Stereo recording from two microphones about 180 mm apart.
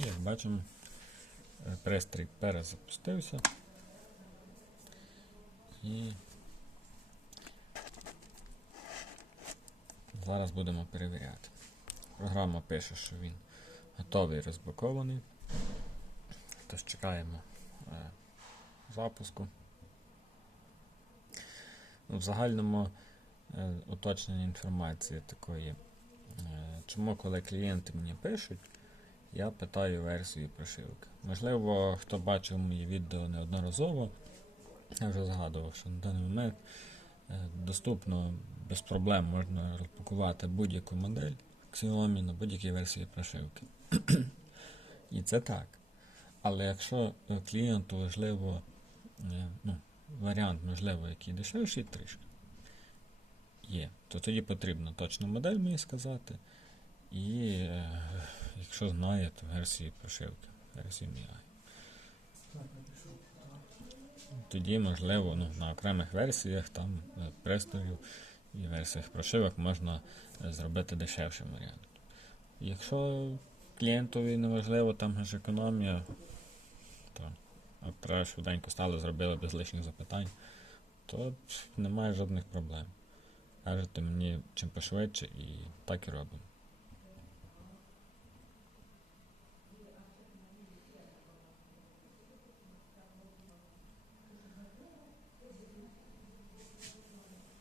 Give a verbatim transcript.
Як бачимо, пристрій перезапустився і зараз будемо перевіряти. Програма пише, що він готовий, розблокований. Тож чекаємо е, запуску. В загальному е, уточнення інформації такої. Е, чому, коли клієнти мені пишуть, я питаю версію прошивки. Можливо, хто бачив мої відео неодноразово, я вже згадував, що на даний момент е, доступно, без проблем можна розблокувати будь-яку модель Xiaomi на будь-якій версії прошивки. І це так. Але якщо клієнту важливо, ну, варіант, можливо, який дешевший трішки є, то тоді потрібно точну модель мені сказати. І якщо знає, то версію прошивки, версію мі ай. Тоді, можливо, ну, на окремих версіях там пристроїв і версіях прошивок можна зробити дешевший варіант. Якщо клієнтові не важливо, там ж економія, то от треба швиденько стали, зробили без лишніх запитань, то немає жодних проблем. Кажете мені чим пошвидше і так і робимо.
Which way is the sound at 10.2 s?
30° right (ahead or behind).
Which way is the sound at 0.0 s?
45° right (ahead or behind).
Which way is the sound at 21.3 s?
20° right (ahead or behind).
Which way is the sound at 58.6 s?
45° right (ahead or behind).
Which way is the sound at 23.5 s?
20° right (ahead or behind).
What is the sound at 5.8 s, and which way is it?
Speech, 30° right (ahead or behind).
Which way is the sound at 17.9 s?
15° right (ahead or behind).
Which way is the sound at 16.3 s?
15° right (ahead or behind).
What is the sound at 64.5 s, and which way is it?
Speech, 40° right (ahead or behind).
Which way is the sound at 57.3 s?
25° right (ahead or behind).